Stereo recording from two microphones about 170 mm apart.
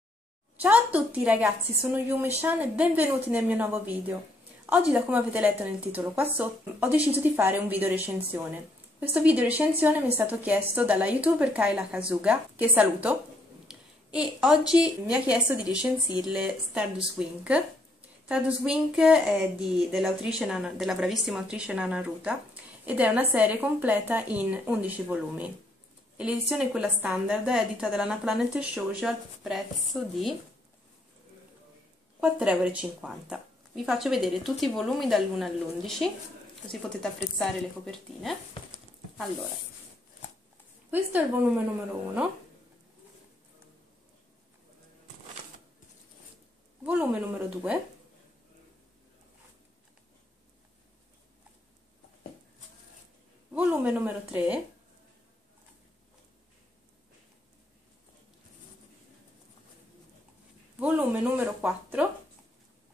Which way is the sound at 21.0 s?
Centre (ahead or behind).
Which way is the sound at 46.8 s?
5° right (ahead or behind).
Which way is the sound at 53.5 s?
10° right (ahead or behind).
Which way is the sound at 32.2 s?
5° right (ahead or behind).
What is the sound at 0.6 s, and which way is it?
Speech, 10° right (ahead or behind).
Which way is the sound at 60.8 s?
10° right (ahead or behind).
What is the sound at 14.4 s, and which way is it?
Speech, 5° right (ahead or behind).